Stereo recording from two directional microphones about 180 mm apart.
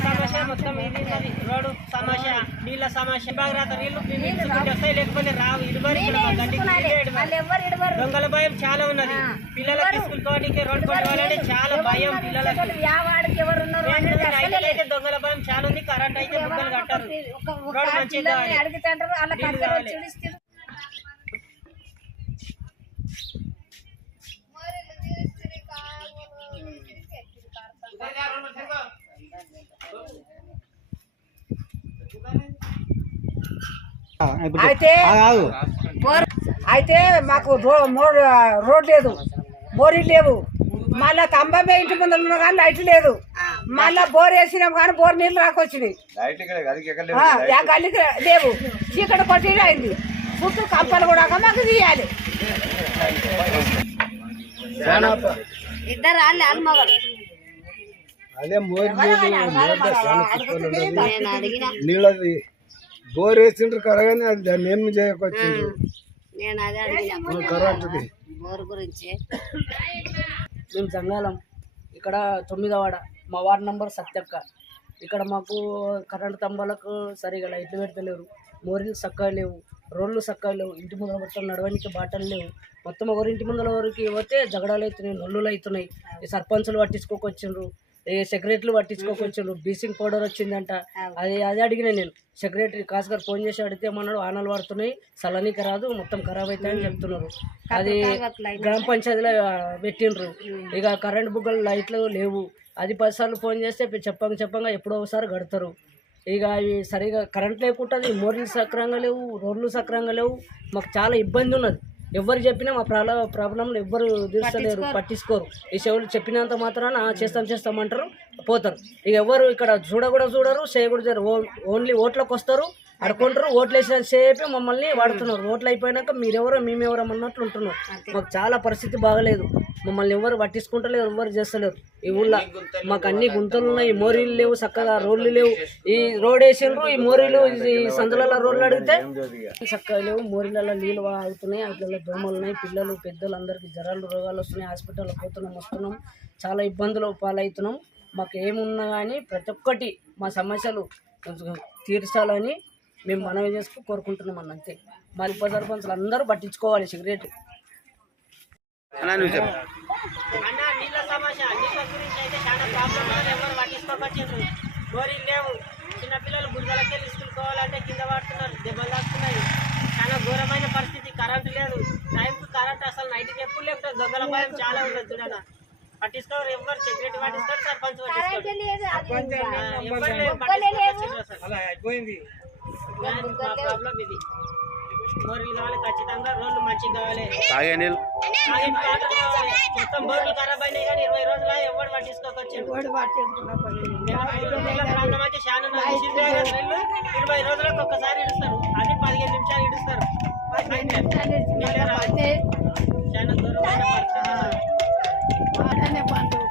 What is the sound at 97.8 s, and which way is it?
Speech, 35° left (ahead or behind).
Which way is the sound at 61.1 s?
50° left (ahead or behind).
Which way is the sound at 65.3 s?
55° left (ahead or behind).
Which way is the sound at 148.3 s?
25° left (ahead or behind).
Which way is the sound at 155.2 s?
15° left (ahead or behind).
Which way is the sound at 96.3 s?
40° left (ahead or behind).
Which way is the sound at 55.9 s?
60° left (ahead or behind).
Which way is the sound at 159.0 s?
5° left (ahead or behind).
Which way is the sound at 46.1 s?
Centre (ahead or behind).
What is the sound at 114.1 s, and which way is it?
Speech, 40° left (ahead or behind).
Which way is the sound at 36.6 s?
25° left (ahead or behind).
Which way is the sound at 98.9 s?
25° left (ahead or behind).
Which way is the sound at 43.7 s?
25° left (ahead or behind).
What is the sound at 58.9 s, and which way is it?
Speech, 35° right (ahead or behind).